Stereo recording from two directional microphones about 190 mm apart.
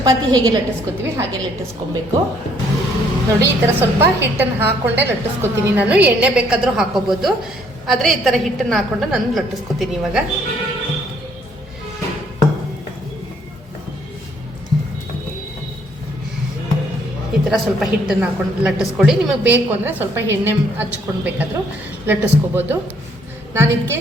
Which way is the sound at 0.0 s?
20° right (ahead or behind).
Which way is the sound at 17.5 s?
5° right (ahead or behind).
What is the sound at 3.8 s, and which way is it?
A woman's voice, 10° right (ahead or behind).